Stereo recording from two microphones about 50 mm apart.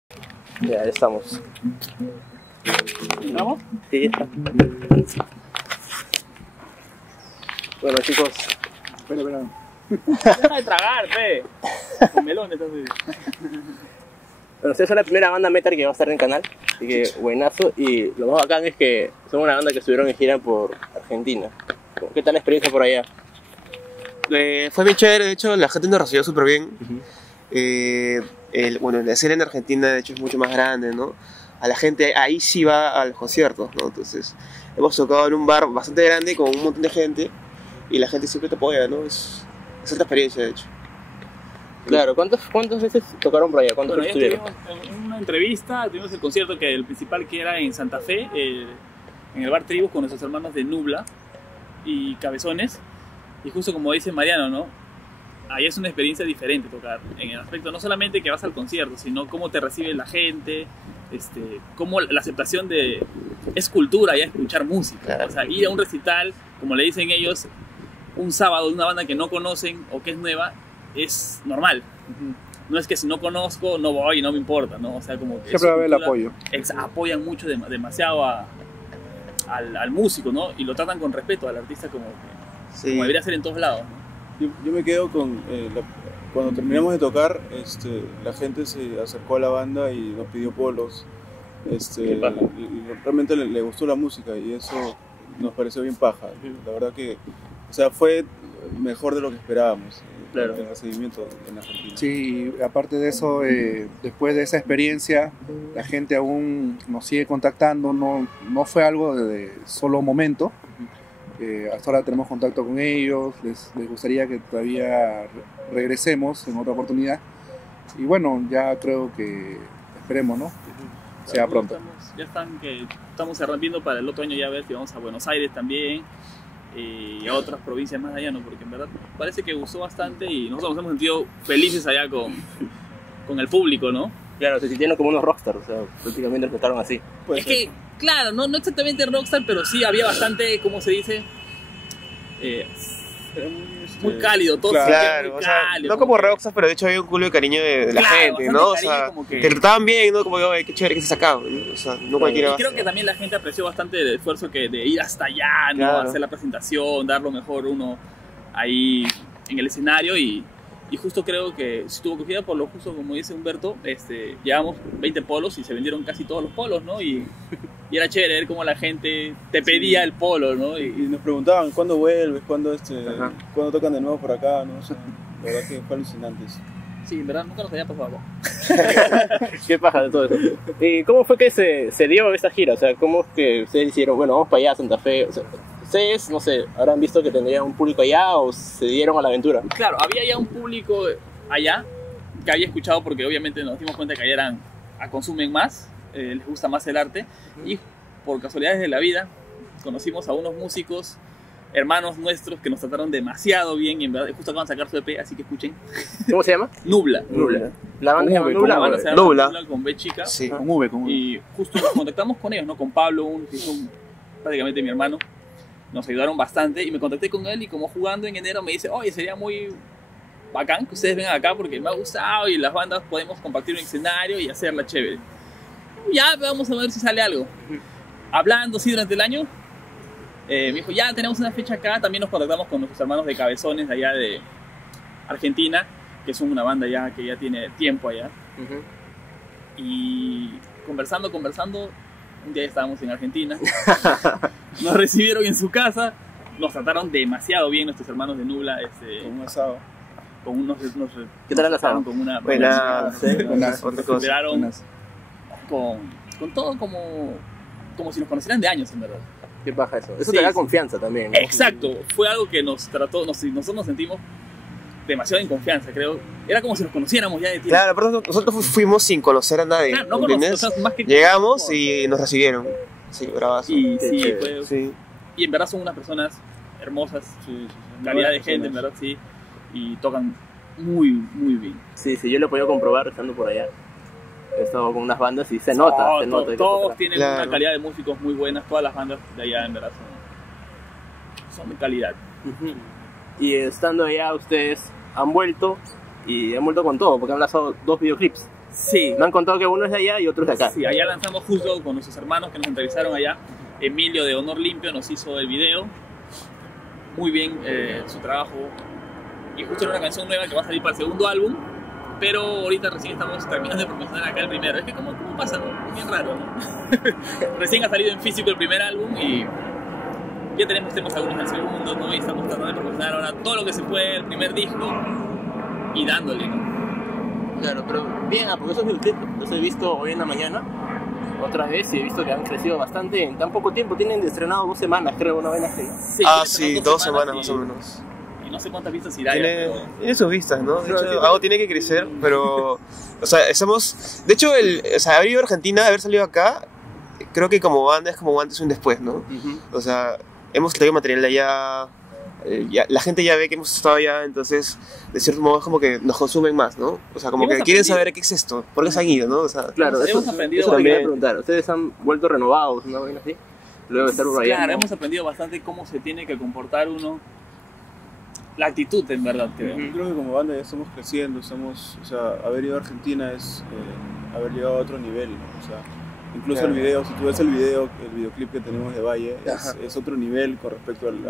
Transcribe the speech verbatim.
Ya estamos. ¿Estamos? Sí, está. Bueno, chicos. Espera, espera. Deja de tragar, pe. Con melón, entonces. Bueno, ustedes son la primera banda metal que va a estar en el canal, así que buenazo. Y lo más bacán es que son una banda que estuvieron en gira por Argentina. ¿Qué tal la experiencia por allá? Eh, fue bien chévere, de hecho la gente nos recibió súper bien. Uh-huh. eh, el, bueno, la escena en Argentina de hecho es mucho más grande, ¿no? A la gente ahí sí va a los conciertos, ¿no? Entonces hemos tocado en un bar bastante grande con un montón de gente y la gente siempre te apoya, ¿no? Es, es otra experiencia, de hecho. Claro, ¿cuántos, cuántas veces tocaron por allá? ¿Cuántos bueno, estuvieron? En una entrevista tuvimos el concierto que el principal que era en Santa Fe, eh, en el bar Tribus con nuestros hermanos de Nubla y Cabezones. Y justo como dice Mariano, ¿no? Ahí es una experiencia diferente tocar, en el aspecto no solamente que vas al concierto, sino cómo te recibe la gente, este, cómo la aceptación de... es cultura ya escuchar música, claro. O sea, ir a un recital, como le dicen ellos, un sábado de una banda que no conocen o que es nueva, es normal. Uh-huh. No es que si no conozco, no voy y no me importa, ¿no? O sea, como que... siempre va a haber el apoyo. Ex, apoyan mucho, de, demasiado a, al, al músico, ¿no? Y lo tratan con respeto al artista como, sí. Como debería ser en todos lados, ¿no? Yo, yo me quedo con, eh, la, cuando terminamos de tocar, este, la gente se acercó a la banda y nos pidió polos. Este, y, y realmente le, le gustó la música y eso nos pareció bien paja. La verdad que, o sea, fue mejor de lo que esperábamos. Claro. El recibimiento en Argentina. Sí, aparte de eso, eh, después de esa experiencia, la gente aún nos sigue contactando. No, no fue algo de, de solo momento. Eh, hasta ahora tenemos contacto con ellos, les, les gustaría que todavía regresemos en otra oportunidad y bueno, ya creo que esperemos, ¿no? Que sea pronto. Estamos, ya están, que estamos cerrando para el otro año ya a ver si vamos a Buenos Aires también eh, y a otras provincias más allá, ¿no? Porque en verdad parece que gustó bastante y nosotros nos hemos sentido felices allá con, con el público, ¿no? Claro, se sintieron como unos rockstars, o sea, prácticamente nos trataron así. Es que, claro, no, no exactamente rockstar, pero sí había bastante, ¿cómo se dice? Eh, muy, este, muy cálido, todo claro, muy o sea, cálido, no como, como rockstar, pero de hecho había un culo de cariño de, de claro, la gente, ¿no? O sea, como que... te trataban bien, ¿no? Como que, qué chévere que se sacaba, ¿no? O sea, no cualquiera va a creo que también la gente apreció bastante el esfuerzo que de ir hasta allá, ¿no? Claro. Hacer la presentación, dar lo mejor uno ahí en el escenario y... Y justo creo que estuvo cogida por lo justo, como dice Humberto, este, llevamos veinte polos y se vendieron casi todos los polos, ¿no? Y, y era chévere ver cómo la gente te pedía sí. el polo, ¿no? Y, y nos preguntaban, ¿cuándo vuelves? ¿Cuándo, este, ¿cuándo tocan de nuevo por acá? ¿No? O sea, la verdad que fue alucinante eso. Sí, en verdad nunca nos había pasado acá. Qué paja de todo eso. ¿Y cómo fue que se, se dio esta gira? O sea, ¿cómo es que ustedes hicieron, bueno, vamos para allá a Santa Fe? O sea, ustedes, no sé, habrán visto que tendrían un público allá o se dieron a la aventura. Claro, había ya un público allá que había escuchado porque obviamente nos dimos cuenta que allá eran, a consumen más, eh, les gusta más el arte y por casualidades de la vida conocimos a unos músicos hermanos nuestros que nos trataron demasiado bien y en verdad justo acaban de sacar su E P, así que escuchen. ¿Cómo se llama? Nubla. Nubla. La banda se llama Nubla. Nubla. Nubla. Nubla. Nubla con B chica. Sí, con V, con V. Y justo nos contactamos con ellos, ¿no? Con Pablo, un, que es un, prácticamente mi hermano. Nos ayudaron bastante y me contacté con él y como jugando en enero me dice, oye, sería muy bacán que ustedes vengan acá porque me ha gustado y las bandas podemos compartir un escenario y hacerla chévere. Ya, vamos a ver si sale algo. Hablando así durante el año, eh, me dijo, ya tenemos una fecha acá. También nos contactamos con nuestros hermanos de Cabezones de allá de Argentina, que son una banda ya que ya tiene tiempo allá. Uh-huh. Y conversando, conversando, un día estábamos en Argentina, nos recibieron en su casa, nos trataron demasiado bien nuestros hermanos de Nubla. Este, con un asado. Con unos, unos, ¿Qué tal el asado? Con una buenas, buenas, nos recuperaron con, con todo como, como si nos conocieran de años, en verdad. Qué paja eso. Eso sí, te da confianza también, ¿no? Exacto. Fue algo que nos trató, nos, nosotros nos sentimos demasiado en confianza, creo. Era como si nos conociéramos ya de tiempo. Claro, pero nosotros fuimos sin conocer a nadie. Claro, no conocemos, o sea, más que llegamos como... y nos recibieron. Sí, bravazo. Y, sí, fue, sí. Y en verdad son unas personas hermosas, sí, sí, sí. Calidad de gente, en verdad, sí. Y tocan muy, muy bien. Sí, sí, yo lo he podido comprobar estando por allá. He estado con unas bandas y se nota, oh, se nota. To, todos tienen claro. una calidad de músicos muy buenas, todas las bandas de allá en verdad son, son de calidad. Uh-huh. Y estando allá ustedes han vuelto y han vuelto con todo, porque han lanzado dos videoclips. Sí. Me han contado que uno es de allá y otro es de acá. Sí, allá lanzamos justo con nuestros hermanos que nos entrevistaron allá. Emilio de Honor Limpio nos hizo el video. Muy bien eh, su trabajo. Y justo era una canción nueva que va a salir para el segundo álbum. Pero ahorita recién estamos terminando de promocionar acá el primero. Es que como, ¿cómo pasa? ¿No? Es bien raro, ¿no? Recién ha salido en físico el primer álbum y ya tenemos temas algunos en el segundo, ¿no? Y estamos tratando de promocionar ahora todo lo que se puede, el primer disco y dándole, ¿no? Claro, pero bien, porque esos videoclips los he visto hoy en la mañana otra vez y he visto que han crecido bastante en tan poco tiempo. Tienen estrenado dos semanas, creo, una vez así, ¿no? Sí, ah, sí, dos, dos semanas, semanas más o menos. No sé cuántas vistas irá. Tiene, pero... tiene sus vistas, ¿no? De hecho, algo tiene que crecer, pero... O sea, estamos... De hecho, el, o sea, haber ido a Argentina, haber salido acá, creo que como banda es como antes y un después, ¿no? Uh-huh. O sea, hemos traído material de allá, eh, ya, la gente ya ve que hemos estado allá, entonces, de cierto modo es como que nos consumen más, ¿no? O sea, como hemos que aprendido. Quieren saber qué es esto, por qué se han ido, ¿no? O sea, claro, eso, hemos aprendido eso también. Preguntar. Ustedes han vuelto renovados, ¿no? Así, luego de estar por allá. Claro, ¿no? Hemos aprendido bastante cómo se tiene que comportar uno. La actitud, en verdad, creo. Yo creo que como banda ya estamos creciendo, estamos, o sea, haber ido a Argentina es eh, haber llegado a otro nivel, ¿no? O sea, incluso claro. el video, si tú ves el video, el videoclip que tenemos de Valle, es, es otro nivel con respecto al,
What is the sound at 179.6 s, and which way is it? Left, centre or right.
Speech, left.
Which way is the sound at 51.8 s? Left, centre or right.
Centre.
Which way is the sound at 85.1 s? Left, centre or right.
Right.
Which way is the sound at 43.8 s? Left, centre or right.
Centre.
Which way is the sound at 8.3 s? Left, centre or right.
Centre.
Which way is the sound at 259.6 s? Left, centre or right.
Left.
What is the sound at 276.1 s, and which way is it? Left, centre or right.
Speech, right.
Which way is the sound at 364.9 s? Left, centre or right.
Centre.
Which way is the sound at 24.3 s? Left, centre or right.
Right.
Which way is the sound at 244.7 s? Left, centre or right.
Right.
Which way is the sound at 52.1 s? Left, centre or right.
Centre.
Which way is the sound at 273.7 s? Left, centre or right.
Right.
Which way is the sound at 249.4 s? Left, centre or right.
Centre.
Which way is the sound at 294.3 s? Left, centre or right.
Left.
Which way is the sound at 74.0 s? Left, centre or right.
Centre.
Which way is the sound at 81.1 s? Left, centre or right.
Centre.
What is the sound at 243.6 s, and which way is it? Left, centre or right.
Speech, left.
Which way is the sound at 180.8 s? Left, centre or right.
Left.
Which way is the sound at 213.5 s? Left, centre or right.
Centre.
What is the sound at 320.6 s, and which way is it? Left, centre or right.
Speech, centre.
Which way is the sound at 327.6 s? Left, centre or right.
Left.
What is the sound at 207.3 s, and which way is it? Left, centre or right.
Speech, left.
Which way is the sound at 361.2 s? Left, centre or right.
Left.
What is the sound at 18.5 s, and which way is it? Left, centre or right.
Speech, centre.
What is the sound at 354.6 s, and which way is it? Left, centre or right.
Speech, centre.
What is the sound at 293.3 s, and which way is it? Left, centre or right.
Speech, left.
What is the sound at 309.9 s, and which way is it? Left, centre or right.
Speech, centre.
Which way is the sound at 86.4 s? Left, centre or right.
Centre.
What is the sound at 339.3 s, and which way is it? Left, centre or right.
Speech, left.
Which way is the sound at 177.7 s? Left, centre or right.
Centre.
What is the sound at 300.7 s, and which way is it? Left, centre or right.
Speech, right.